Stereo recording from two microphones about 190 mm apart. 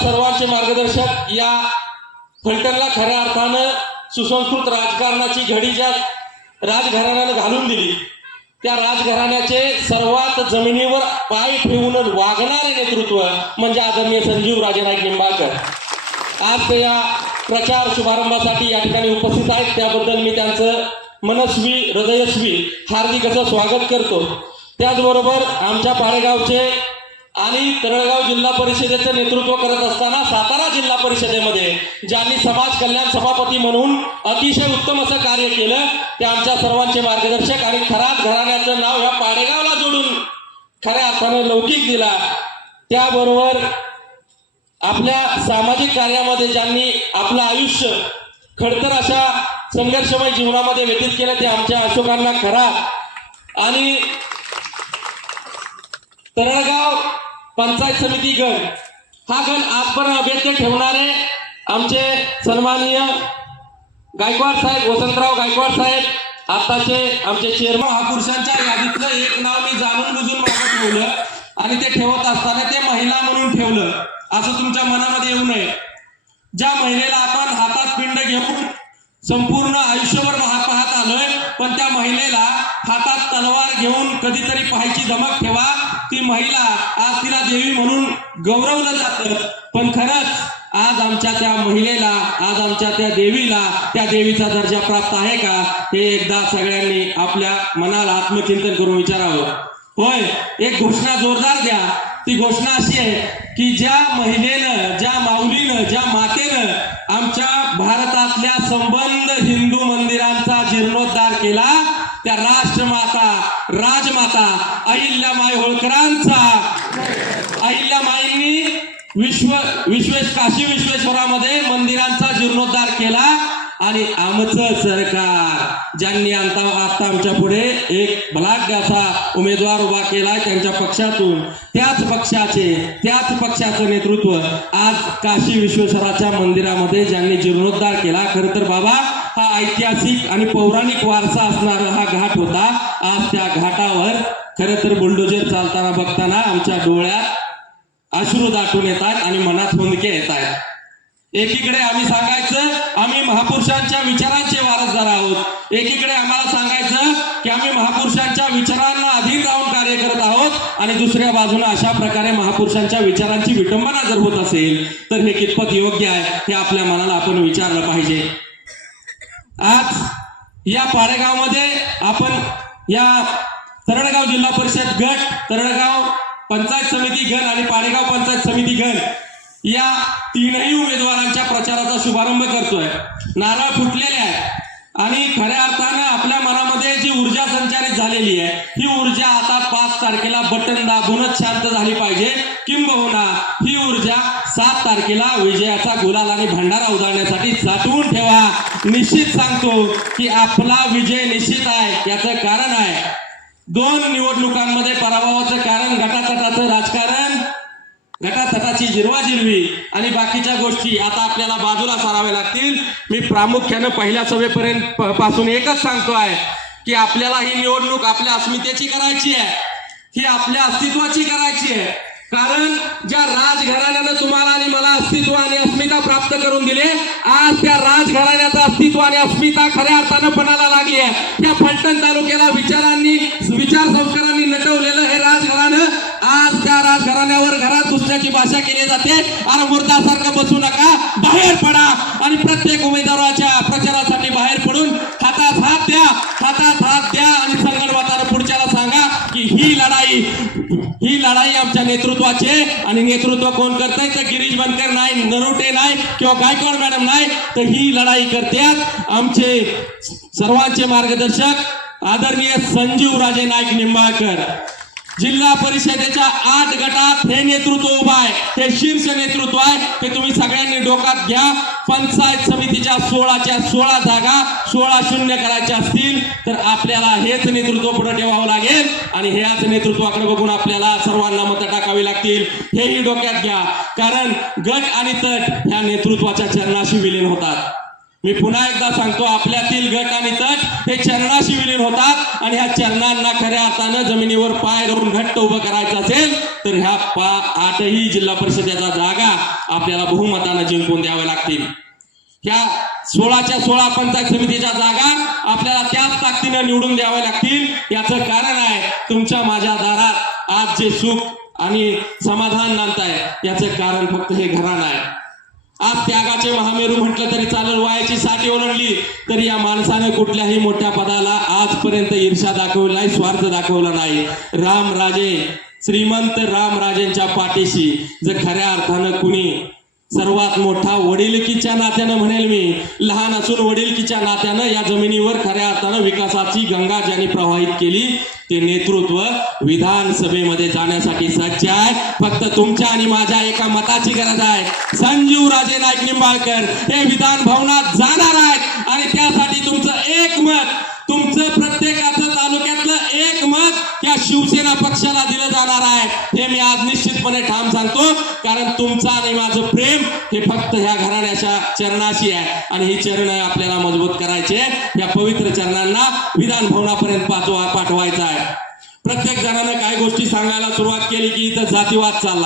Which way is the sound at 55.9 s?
40° right (ahead or behind).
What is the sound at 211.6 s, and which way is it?
A man's voice, 25° right (ahead or behind).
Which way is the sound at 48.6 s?
40° right (ahead or behind).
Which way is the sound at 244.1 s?
35° right (ahead or behind).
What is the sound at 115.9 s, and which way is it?
A man's voice, 40° right (ahead or behind).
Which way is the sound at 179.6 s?
40° right (ahead or behind).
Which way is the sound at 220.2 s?
50° right (ahead or behind).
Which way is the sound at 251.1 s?
40° right (ahead or behind).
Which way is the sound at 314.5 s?
35° right (ahead or behind).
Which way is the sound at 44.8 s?
40° right (ahead or behind).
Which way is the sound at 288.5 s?
35° right (ahead or behind).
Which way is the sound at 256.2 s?
35° right (ahead or behind).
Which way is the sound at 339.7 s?
35° right (ahead or behind).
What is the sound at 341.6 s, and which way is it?
A man's voice, 35° right (ahead or behind).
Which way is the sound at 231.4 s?
55° right (ahead or behind).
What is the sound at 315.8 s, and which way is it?
A man's voice, 35° right (ahead or behind).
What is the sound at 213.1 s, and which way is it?
A man's voice, 10° right (ahead or behind).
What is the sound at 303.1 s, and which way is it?
A man's voice, 35° right (ahead or behind).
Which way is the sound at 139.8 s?
45° right (ahead or behind).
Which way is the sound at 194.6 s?
40° right (ahead or behind).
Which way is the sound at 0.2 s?
35° right (ahead or behind).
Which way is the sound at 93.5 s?
45° right (ahead or behind).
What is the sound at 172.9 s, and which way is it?
A man's voice, 40° right (ahead or behind).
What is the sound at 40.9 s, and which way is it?
A man's voice, 35° right (ahead or behind).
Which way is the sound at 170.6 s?
40° right (ahead or behind).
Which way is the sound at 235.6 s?
65° right (ahead or behind).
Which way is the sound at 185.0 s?
40° right (ahead or behind).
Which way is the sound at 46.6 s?
40° right (ahead or behind).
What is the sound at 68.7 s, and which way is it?
Speech, 5° left (ahead or behind).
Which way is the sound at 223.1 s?
70° right (ahead or behind).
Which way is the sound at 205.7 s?
40° right (ahead or behind).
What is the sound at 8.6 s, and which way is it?
A man's voice, 35° right (ahead or behind).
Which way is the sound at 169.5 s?
40° right (ahead or behind).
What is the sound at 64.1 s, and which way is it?
A man's voice, 25° right (ahead or behind).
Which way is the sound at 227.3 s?
50° right (ahead or behind).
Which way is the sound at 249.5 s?
40° right (ahead or behind).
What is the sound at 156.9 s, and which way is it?
A man's voice, 40° right (ahead or behind).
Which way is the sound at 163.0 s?
40° right (ahead or behind).